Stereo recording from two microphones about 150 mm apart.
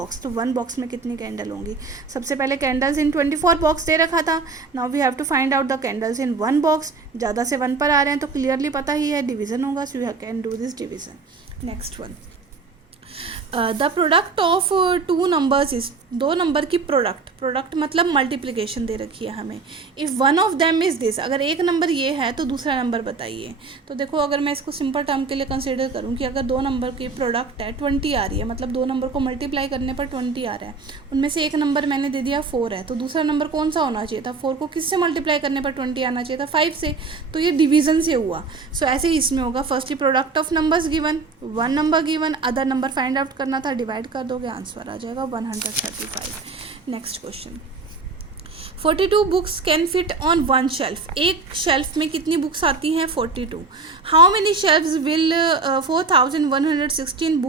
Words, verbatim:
Box, तो one box में कितनी कैंडल होंगी? सबसे पहले candles in twenty four box दे रखा था, now we have to find out the candles in one box. ज़्यादा से वन पर आ रहे हैं तो क्लियरली पता ही है डिवीज़न होगा, so you can do this division. Next one, the product of two numbers is, दो नंबर की प्रोडक्ट, प्रोडक्ट मतलब मल्टीप्लिकेशन दे रखी है हमें। If one of them is this, अगर एक नंबर ये है तो दूसरा नंबर बताइए। तो देखो अगर मैं इसको सिंपल टर्म के लिए कंसिडर करूँ कि अगर दो नंबर की प्रोडक्ट है ट्वेंटी आ रही है, मतलब दो नंबर को मल्टीप्लाई करने पर ट्वेंटी आ रहा है, उनमें से एक नंबर मैंने दे दिया फोर है, तो दूसरा नंबर कौन सा होना चाहिए था? फोर को किससे मल्टीप्लाई करने पर ट्वेंटी आना चाहिए था? फाइव से, तो ये डिवीज़न से हुआ। सो so, ऐसे ही इसमें होगा, firstly product of numbers given, one number given, other number find out करना था, डिवाइड कर दोगे आंसर आ जाएगा one hundred thirty five. Next question, forty two books can fit on one shelf, एक शेल्फ में कितनी बुक्स आती हैं? Forty two. How many shelves will four thousand one hundred sixteen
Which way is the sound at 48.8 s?
35° right (ahead or behind).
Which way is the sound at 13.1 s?
40° right (ahead or behind).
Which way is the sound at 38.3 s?
35° right (ahead or behind).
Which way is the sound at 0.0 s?
25° right (ahead or behind).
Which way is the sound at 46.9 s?
40° right (ahead or behind).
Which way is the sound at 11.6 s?
35° right (ahead or behind).